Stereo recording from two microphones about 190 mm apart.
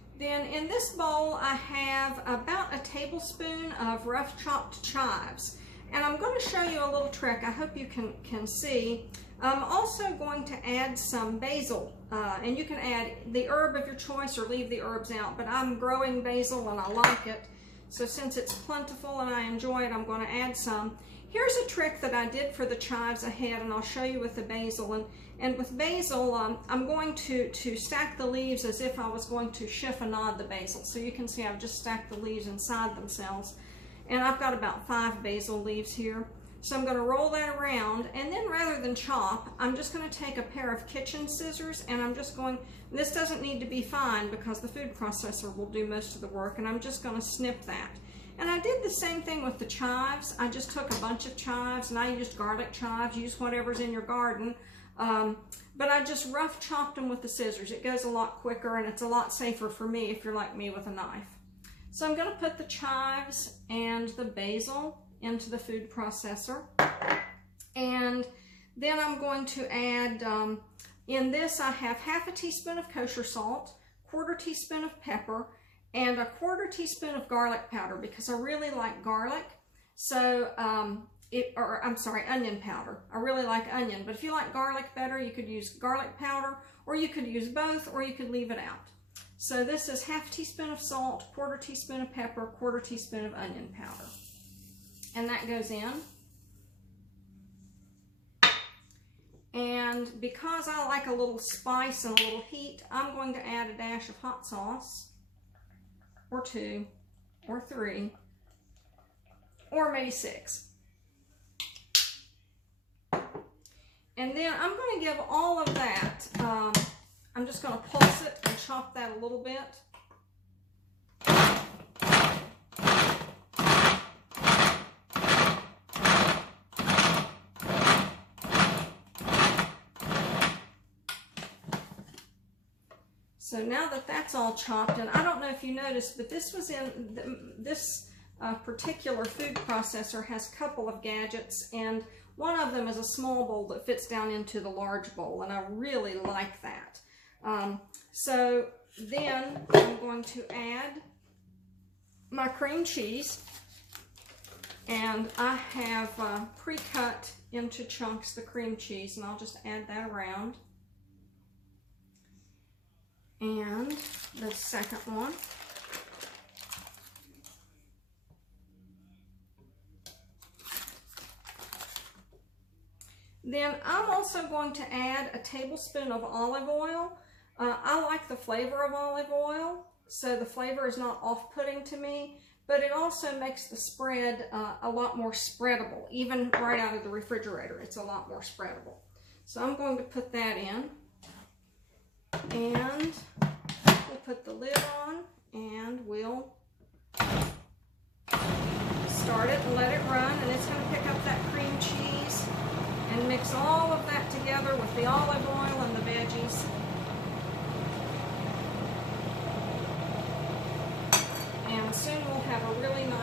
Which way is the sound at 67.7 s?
10° left (ahead or behind).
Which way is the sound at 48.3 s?
5° left (ahead or behind).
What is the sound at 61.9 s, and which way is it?
A woman's voice, 10° left (ahead or behind).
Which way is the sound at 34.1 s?
5° left (ahead or behind).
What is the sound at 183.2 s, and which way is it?
A woman's voice, 10° left (ahead or behind).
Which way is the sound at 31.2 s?
10° left (ahead or behind).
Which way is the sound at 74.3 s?
10° left (ahead or behind).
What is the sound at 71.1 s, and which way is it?
Speech, 10° left (ahead or behind).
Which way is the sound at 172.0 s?
20° right (ahead or behind).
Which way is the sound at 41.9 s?
5° left (ahead or behind).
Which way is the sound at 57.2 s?
10° left (ahead or behind).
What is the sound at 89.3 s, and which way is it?
Speech, 10° left (ahead or behind).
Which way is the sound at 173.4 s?
10° left (ahead or behind).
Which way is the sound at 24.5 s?
10° left (ahead or behind).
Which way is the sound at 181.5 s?
10° left (ahead or behind).